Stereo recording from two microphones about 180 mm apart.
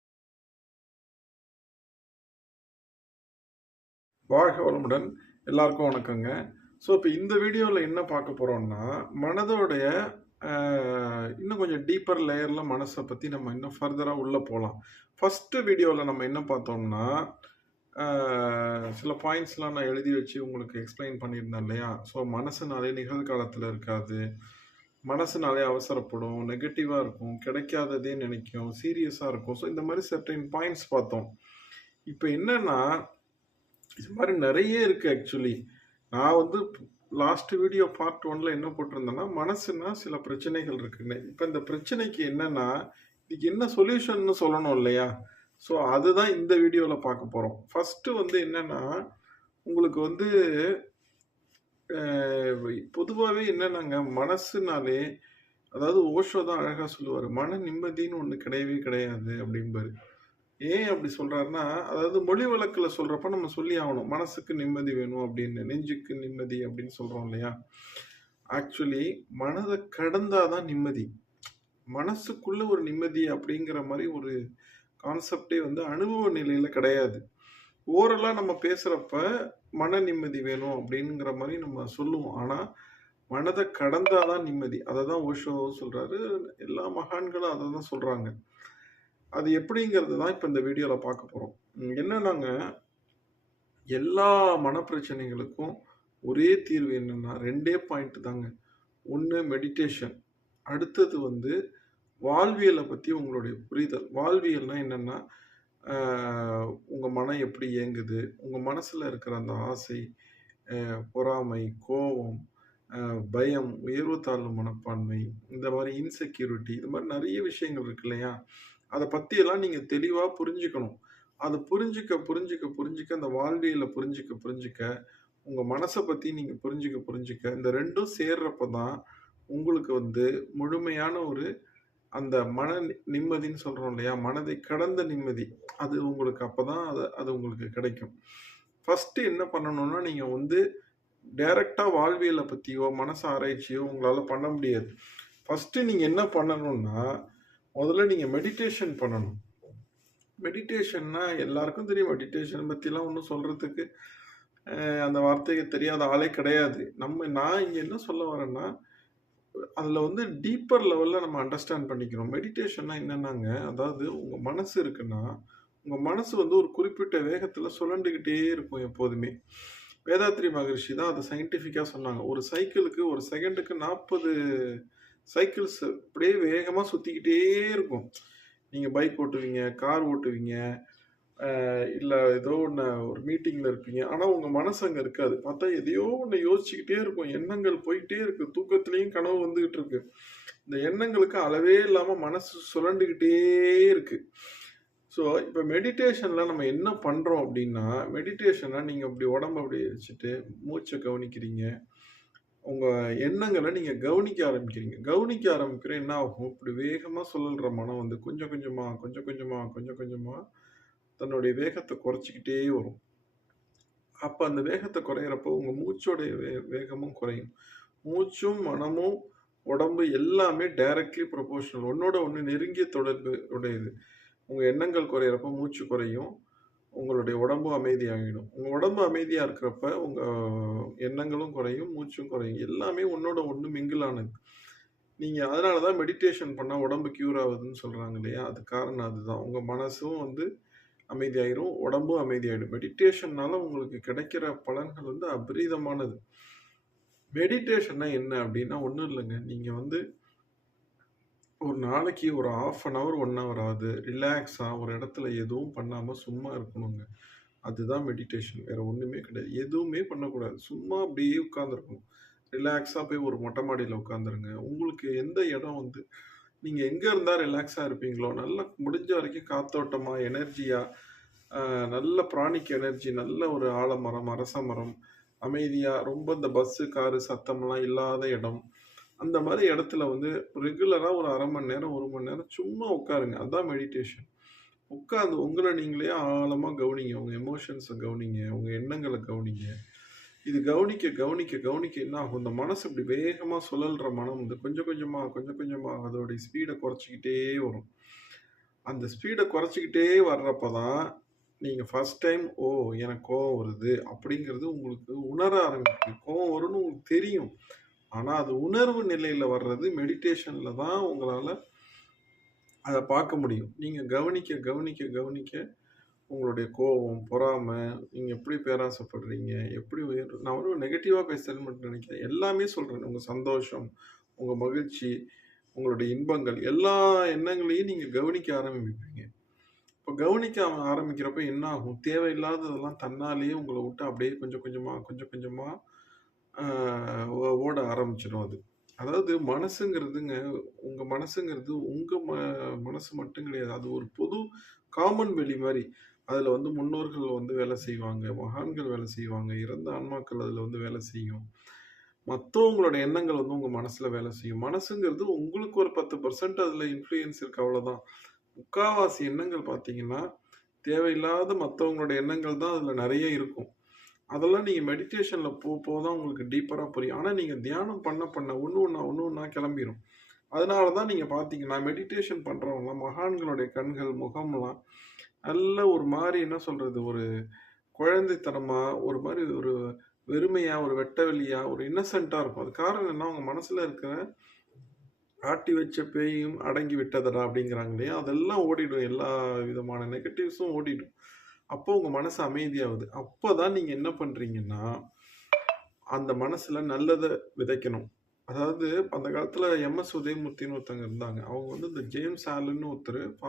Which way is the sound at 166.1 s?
15° left (ahead or behind).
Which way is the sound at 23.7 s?
15° left (ahead or behind).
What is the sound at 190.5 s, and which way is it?
Speech, 10° left (ahead or behind).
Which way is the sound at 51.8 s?
15° left (ahead or behind).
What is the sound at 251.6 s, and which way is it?
Speech, 15° left (ahead or behind).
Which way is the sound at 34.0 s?
10° left (ahead or behind).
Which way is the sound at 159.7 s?
15° left (ahead or behind).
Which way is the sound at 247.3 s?
15° left (ahead or behind).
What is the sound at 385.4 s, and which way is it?
Speech, 15° left (ahead or behind).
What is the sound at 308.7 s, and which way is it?
Speech, 15° left (ahead or behind).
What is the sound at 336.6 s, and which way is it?
A man's voice, 10° left (ahead or behind).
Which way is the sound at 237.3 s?
15° left (ahead or behind).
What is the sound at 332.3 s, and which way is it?
A man's voice, 10° left (ahead or behind).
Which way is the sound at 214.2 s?
15° left (ahead or behind).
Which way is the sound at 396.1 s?
10° left (ahead or behind).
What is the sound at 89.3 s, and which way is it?
Speech, 15° left (ahead or behind).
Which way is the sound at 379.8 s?
15° left (ahead or behind).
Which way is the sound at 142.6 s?
10° left (ahead or behind).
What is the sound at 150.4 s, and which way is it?
A man's voice, 15° left (ahead or behind).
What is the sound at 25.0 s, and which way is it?
Speech, 10° left (ahead or behind).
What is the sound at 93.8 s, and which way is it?
Speech, 10° left (ahead or behind).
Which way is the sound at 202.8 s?
15° left (ahead or behind).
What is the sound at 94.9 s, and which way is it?
Speech, 15° left (ahead or behind).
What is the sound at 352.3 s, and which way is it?
A man's voice, 10° left (ahead or behind).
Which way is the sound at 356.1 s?
10° left (ahead or behind).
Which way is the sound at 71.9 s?
10° left (ahead or behind).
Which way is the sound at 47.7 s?
15° left (ahead or behind).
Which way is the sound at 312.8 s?
15° left (ahead or behind).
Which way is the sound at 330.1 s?
15° left (ahead or behind).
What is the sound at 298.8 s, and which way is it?
Speech, 10° left (ahead or behind).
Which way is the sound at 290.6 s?
15° left (ahead or behind).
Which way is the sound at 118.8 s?
15° left (ahead or behind).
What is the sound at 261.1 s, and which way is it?
Speech, 15° left (ahead or behind).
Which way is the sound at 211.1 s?
10° left (ahead or behind).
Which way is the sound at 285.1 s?
15° left (ahead or behind).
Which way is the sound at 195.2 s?
15° left (ahead or behind).